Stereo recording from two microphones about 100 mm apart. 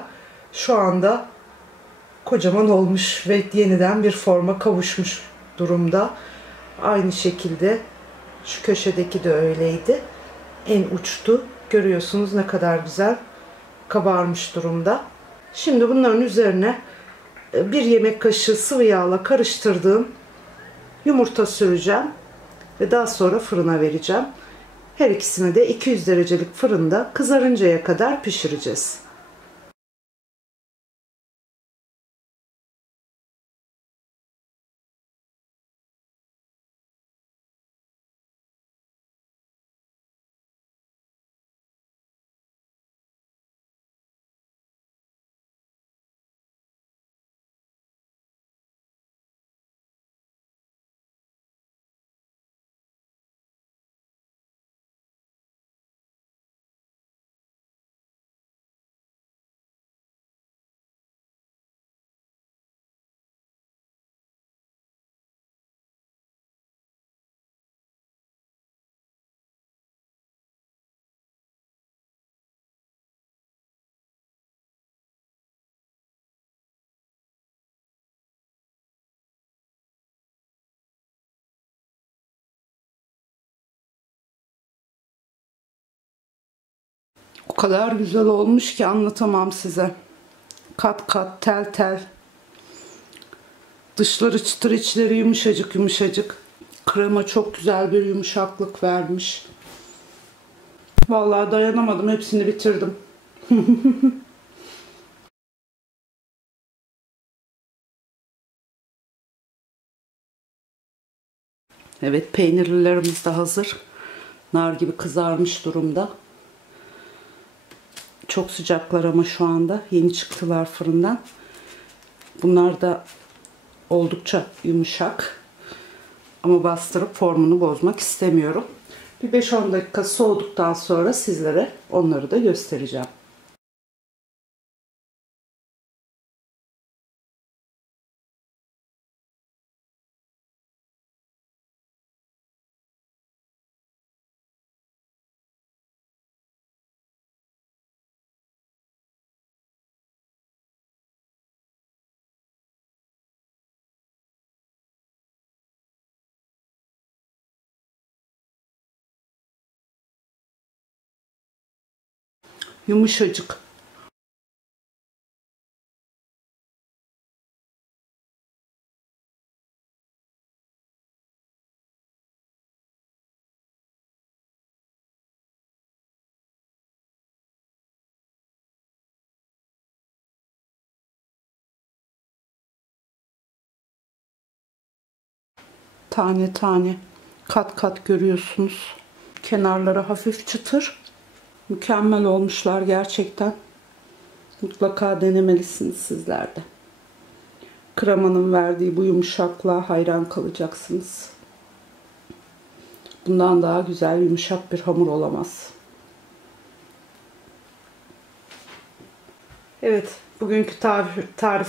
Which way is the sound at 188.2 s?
55° right (ahead or behind).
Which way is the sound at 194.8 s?
70° right (ahead or behind).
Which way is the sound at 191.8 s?
75° right (ahead or behind).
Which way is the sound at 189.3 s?
40° right (ahead or behind).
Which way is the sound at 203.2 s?
60° right (ahead or behind).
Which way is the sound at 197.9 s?
60° right (ahead or behind).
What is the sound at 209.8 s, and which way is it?
Speech, centre (ahead or behind).